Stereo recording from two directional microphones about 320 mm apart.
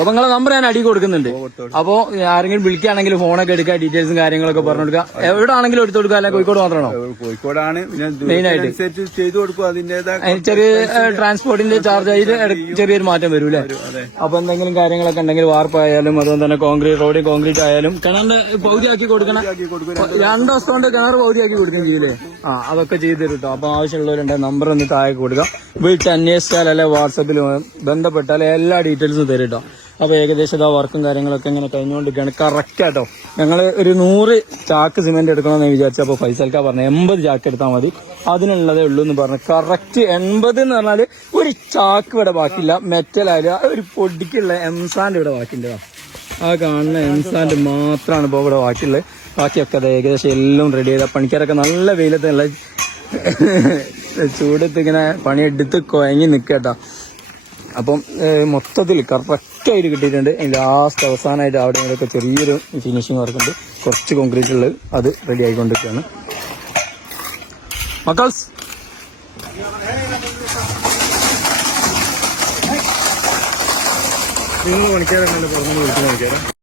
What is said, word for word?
അപ്പൊ നിങ്ങളെ നമ്പർ ഞാൻ അടി കൊടുക്കുന്നുണ്ട്. അപ്പൊ ആരെങ്കിലും വിളിക്കുകയാണെങ്കിൽ ഫോണൊക്കെ എടുക്കുക, ഡീറ്റെയിൽസും കാര്യങ്ങളൊക്കെ പറഞ്ഞു കൊടുക്കുക. എവിടെ ആണെങ്കിലും എടുത്തു കൊടുക്കുക, അല്ലെ കോഴിക്കോട് മാത്രമാണോ? കോഴിക്കോടാണ് മെയിൻ ആയിട്ട് ചെയ്തു കൊടുക്കും. അതിന്റേതായ ചെറിയ ട്രാൻസ്പോർട്ടിന്റെ ചാർജ് ആയിട്ട് ചെറിയൊരു മാറ്റം വരും അല്ലെ? അപ്പൊ എന്തെങ്കിലും കാര്യങ്ങളൊക്കെ ഉണ്ടെങ്കിൽ വാർപ്പായാലും അതുപോലെ തന്നെ കോൺക്രീറ്റ് റോഡ് കോൺക്രീറ്റ് ആയാലും കിണറിന്റെ പൗതിയാക്കി കൊടുക്കണം. രണ്ടു ദിവസം കൊണ്ട് കിണർ പൗതിയാക്കി കൊടുക്കുകയും ചെയ്യില്ലേ? ആ അതൊക്കെ ചെയ്ത് തരും കേട്ടോ. അപ്പൊ ആവശ്യമുള്ളവരുണ്ട് നമ്പർ ഒന്ന് താഴെ കൊടുക്കുക. വിളിച്ച് അന്വേഷിച്ചാൽ അല്ലെ വാട്സപ്പിൽ ബന്ധപ്പെട്ടാൽ എല്ലാ ഡീറ്റെയിൽസും തരും കേട്ടോ. അപ്പൊ ഏകദേശം ആ വർക്കും കാര്യങ്ങളൊക്കെ ഇങ്ങനെ കഴിഞ്ഞുകൊണ്ടിരിക്കുകയാണ്. കറക്റ്റ് ആട്ടോ. ഞങ്ങള് ഒരു നൂറ് ചാക്ക് സിമെന്റ് എടുക്കണമെന്ന് വിചാരിച്ചപ്പോ ഫൈസൽക്ക പറഞ്ഞു എൺപത് ചാക്ക് എടുത്താൽ മതി, അതിനുള്ളതേ ഉള്ളൂ എന്ന് പറഞ്ഞു. കറക്റ്റ് എൺപത് എന്ന് പറഞ്ഞാല് ഒരു ചാക്ക് ഇവിടെ ബാക്കിയില്ല. മെറ്റലായാലും ഒരു പൊടിക്കുള്ള എംസാന്റെ ഇവിടെ ബാക്കിയില്ല. ആ കാണുന്ന എംസാന്റ് മാത്രമാണ് ഇപ്പോൾ ഇവിടെ ബാക്കിയുള്ളത്. ബാക്കിയൊക്കെ അത് ഏകദേശം എല്ലാം റെഡി ചെയ്ത പണിക്കാരൊക്കെ നല്ല വെയിലത്ത് നല്ല ചൂടത്ത് ഇങ്ങനെ പണിയെടുത്ത് കുഴങ്ങി നിൽക്കട്ടോ. അപ്പം മൊത്തത്തിൽ കറക്റ്റായിട്ട് കിട്ടിയിട്ടുണ്ട്. ലാസ്റ്റ് അവസാനമായിട്ട് അവിടെ ഇവിടെയൊക്കെ ചെറിയൊരു ഫിനിഷിങ് വർക്കുണ്ട്. കുറച്ച് കോൺക്രീറ്റ് ഉള്ളത് അത് റെഡി ആയിക്കൊണ്ടിരിക്കുകയാണ്. മക്കൾസ് നിങ്ങൾ പണിക്കാരൊക്കെ പുറമെ വിളിക്കുന്ന പണിക്കാരൻ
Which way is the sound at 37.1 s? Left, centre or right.
Right.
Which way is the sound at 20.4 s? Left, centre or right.
Centre.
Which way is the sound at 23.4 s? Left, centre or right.
Centre.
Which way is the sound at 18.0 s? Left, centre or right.
Centre.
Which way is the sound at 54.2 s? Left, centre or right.
Centre.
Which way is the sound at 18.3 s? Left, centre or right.
Right.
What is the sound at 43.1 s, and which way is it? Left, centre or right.
Speech, centre.